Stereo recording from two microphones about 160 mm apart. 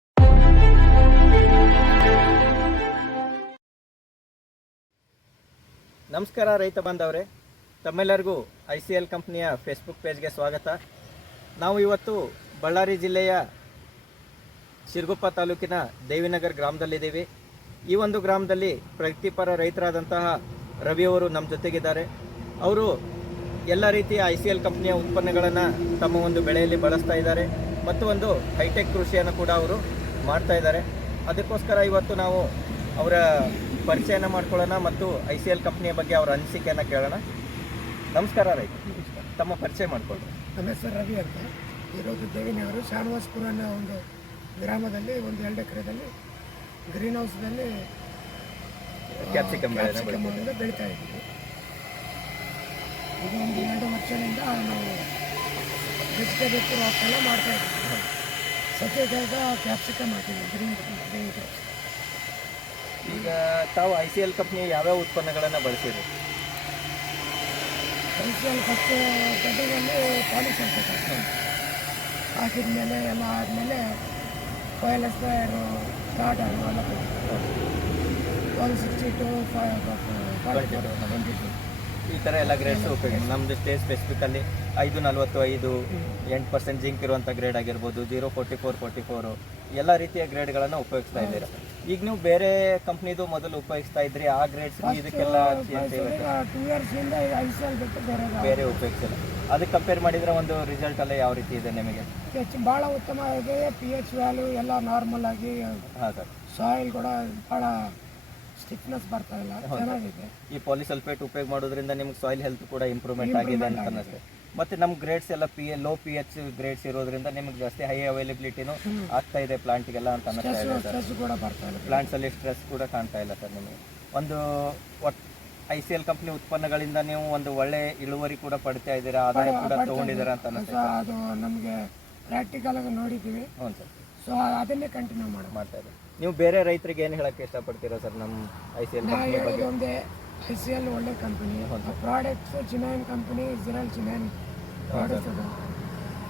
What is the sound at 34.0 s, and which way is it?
Speech, 20° right (ahead or behind).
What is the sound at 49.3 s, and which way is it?
Speech, 15° right (ahead or behind).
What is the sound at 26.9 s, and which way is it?
Speech, 20° right (ahead or behind).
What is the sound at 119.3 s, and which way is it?
Speech, 15° right (ahead or behind).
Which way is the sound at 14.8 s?
20° right (ahead or behind).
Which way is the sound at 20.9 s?
20° right (ahead or behind).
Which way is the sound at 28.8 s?
20° right (ahead or behind).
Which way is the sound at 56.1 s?
65° right (ahead or behind).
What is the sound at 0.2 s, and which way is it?
Music, centre (ahead or behind).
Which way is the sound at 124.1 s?
Centre (ahead or behind).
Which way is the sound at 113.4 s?
15° right (ahead or behind).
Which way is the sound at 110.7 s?
15° right (ahead or behind).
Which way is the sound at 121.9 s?
15° right (ahead or behind).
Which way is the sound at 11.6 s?
20° right (ahead or behind).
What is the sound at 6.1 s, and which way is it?
Speech, 25° right (ahead or behind).